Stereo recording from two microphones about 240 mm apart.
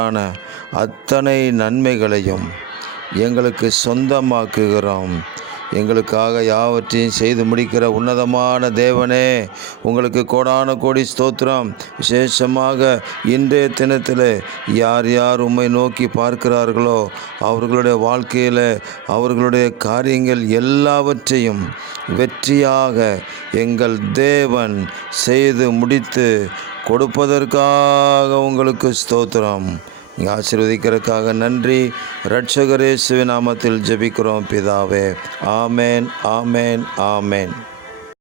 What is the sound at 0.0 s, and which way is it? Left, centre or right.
A man's voice, right.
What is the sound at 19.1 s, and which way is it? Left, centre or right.
Speech, right.